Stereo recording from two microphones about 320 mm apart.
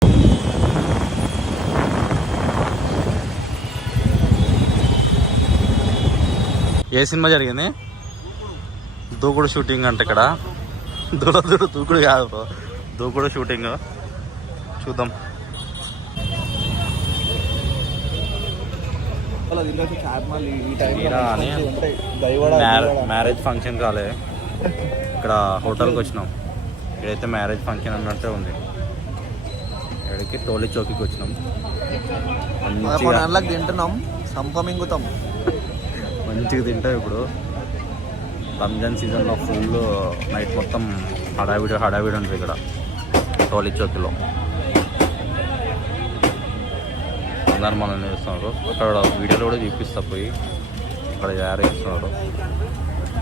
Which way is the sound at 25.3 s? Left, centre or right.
Centre.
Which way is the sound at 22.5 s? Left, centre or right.
Centre.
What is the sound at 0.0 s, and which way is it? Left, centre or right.
Vehicle, centre.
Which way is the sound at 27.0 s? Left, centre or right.
Centre.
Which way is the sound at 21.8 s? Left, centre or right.
Right.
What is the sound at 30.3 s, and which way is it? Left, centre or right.
Speech, centre.